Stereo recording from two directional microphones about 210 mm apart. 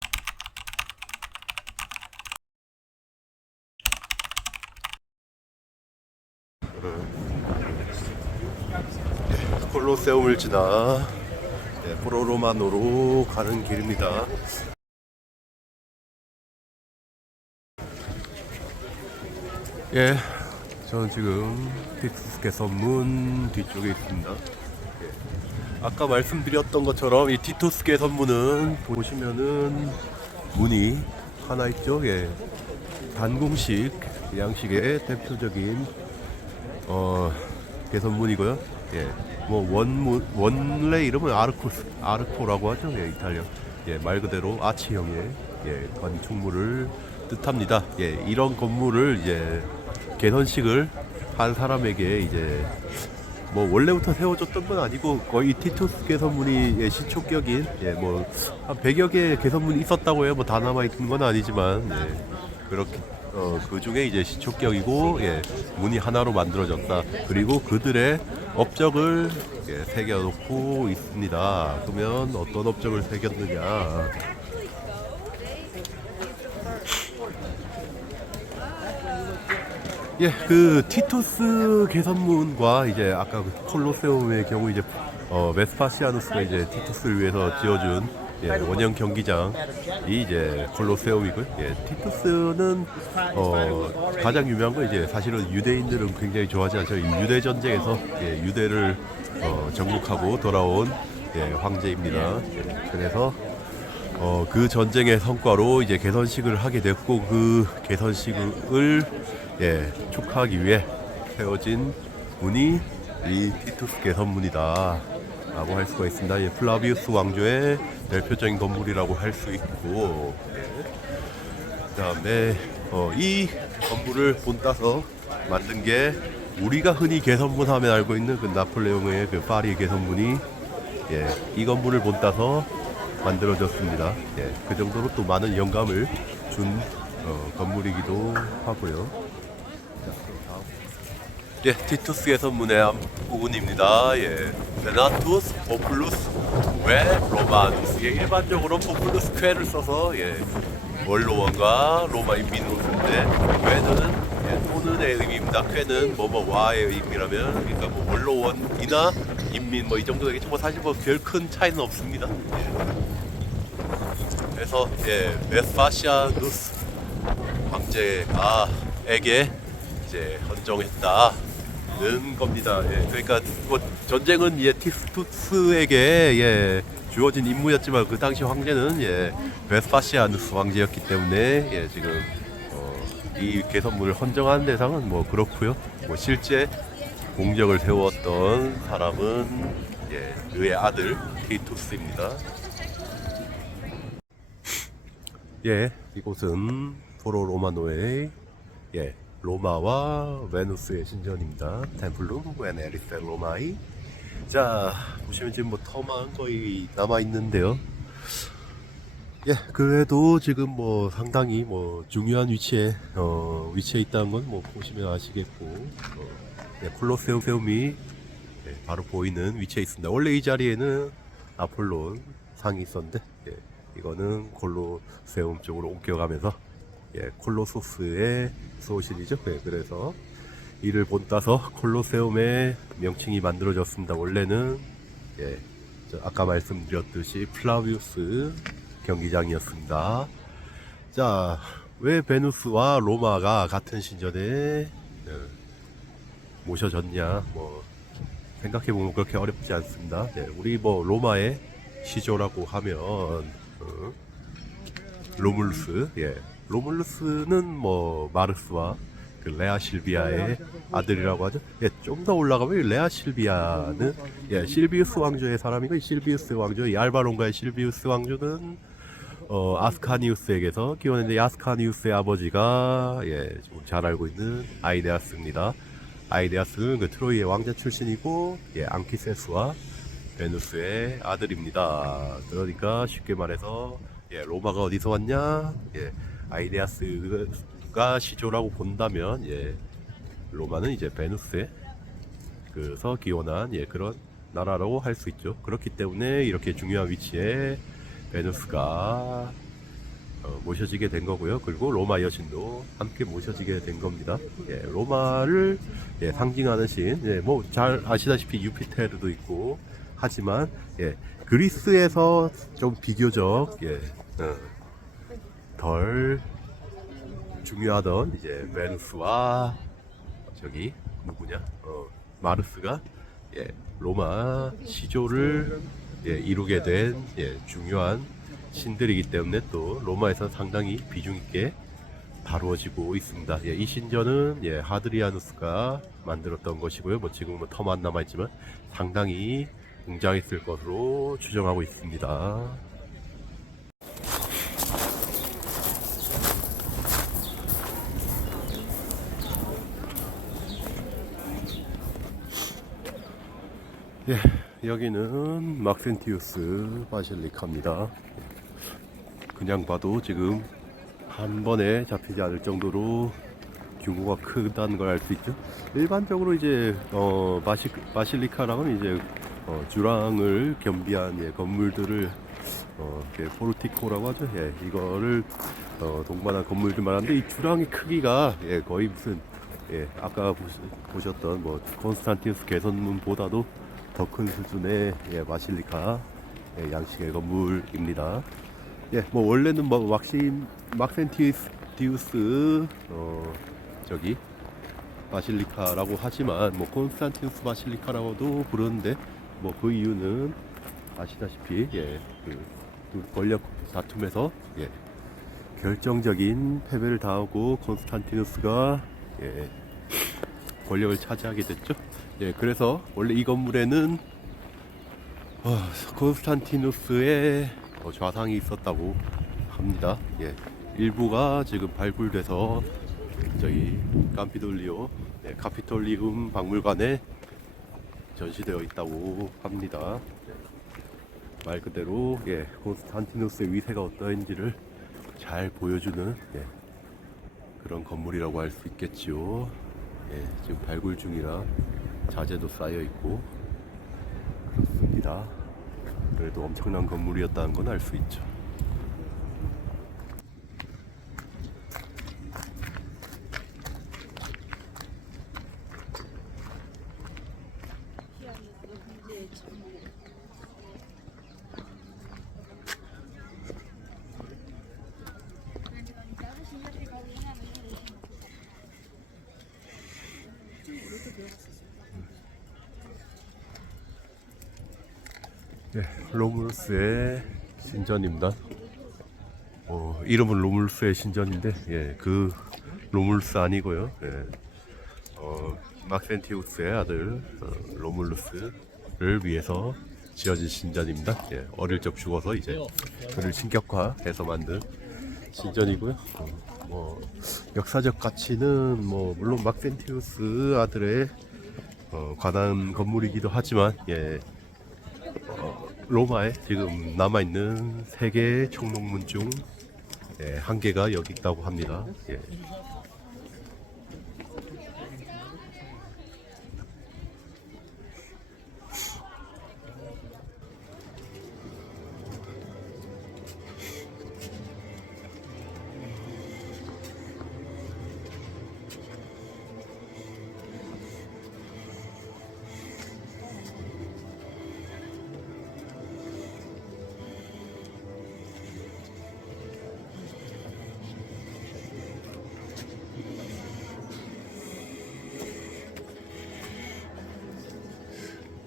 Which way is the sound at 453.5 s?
Centre (ahead or behind).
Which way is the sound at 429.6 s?
5° right (ahead or behind).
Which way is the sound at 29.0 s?
10° right (ahead or behind).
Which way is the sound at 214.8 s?
25° right (ahead or behind).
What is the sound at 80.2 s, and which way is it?
Speech, 5° left (ahead or behind).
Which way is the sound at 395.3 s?
5° right (ahead or behind).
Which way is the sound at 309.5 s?
30° right (ahead or behind).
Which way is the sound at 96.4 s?
Centre (ahead or behind).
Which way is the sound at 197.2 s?
15° right (ahead or behind).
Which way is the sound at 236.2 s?
15° right (ahead or behind).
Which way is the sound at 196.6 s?
Centre (ahead or behind).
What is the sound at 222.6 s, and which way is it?
Speech, 20° right (ahead or behind).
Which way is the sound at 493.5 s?
10° left (ahead or behind).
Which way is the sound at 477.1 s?
10° right (ahead or behind).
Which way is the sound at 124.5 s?
15° left (ahead or behind).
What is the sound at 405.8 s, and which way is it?
Speech, 15° right (ahead or behind).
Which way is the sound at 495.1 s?
15° right (ahead or behind).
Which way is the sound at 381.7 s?
10° right (ahead or behind).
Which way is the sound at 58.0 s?
10° right (ahead or behind).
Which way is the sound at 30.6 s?
15° left (ahead or behind).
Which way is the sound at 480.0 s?
5° right (ahead or behind).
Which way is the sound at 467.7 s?
25° right (ahead or behind).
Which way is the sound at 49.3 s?
10° left (ahead or behind).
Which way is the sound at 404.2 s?
Centre (ahead or behind).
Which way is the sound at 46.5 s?
10° right (ahead or behind).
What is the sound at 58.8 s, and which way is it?
Speech, 5° left (ahead or behind).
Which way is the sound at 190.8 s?
5° left (ahead or behind).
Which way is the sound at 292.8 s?
5° right (ahead or behind).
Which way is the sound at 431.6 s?
5° right (ahead or behind).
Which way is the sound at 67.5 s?
10° left (ahead or behind).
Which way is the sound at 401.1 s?
10° left (ahead or behind).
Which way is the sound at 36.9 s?
5° left (ahead or behind).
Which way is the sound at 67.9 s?
Centre (ahead or behind).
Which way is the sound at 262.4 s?
Centre (ahead or behind).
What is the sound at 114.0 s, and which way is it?
A man's voice, centre (ahead or behind).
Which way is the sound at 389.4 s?
5° left (ahead or behind).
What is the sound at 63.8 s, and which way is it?
Speech, centre (ahead or behind).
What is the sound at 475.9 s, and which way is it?
Speech, 10° right (ahead or behind).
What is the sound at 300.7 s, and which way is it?
Speech, 10° right (ahead or behind).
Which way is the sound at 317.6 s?
15° right (ahead or behind).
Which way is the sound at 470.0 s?
5° right (ahead or behind).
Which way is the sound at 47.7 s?
Centre (ahead or behind).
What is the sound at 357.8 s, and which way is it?
Speech, 15° right (ahead or behind).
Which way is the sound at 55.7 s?
10° left (ahead or behind).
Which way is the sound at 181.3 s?
Centre (ahead or behind).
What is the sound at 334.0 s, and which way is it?
Speech, 10° right (ahead or behind).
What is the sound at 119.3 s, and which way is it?
A man's voice, centre (ahead or behind).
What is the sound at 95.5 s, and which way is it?
Speech, 10° right (ahead or behind).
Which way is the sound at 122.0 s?
Centre (ahead or behind).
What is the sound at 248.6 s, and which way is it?
Speech, 10° right (ahead or behind).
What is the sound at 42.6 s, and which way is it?
Speech, 10° right (ahead or behind).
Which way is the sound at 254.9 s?
Centre (ahead or behind).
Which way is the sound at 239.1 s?
15° right (ahead or behind).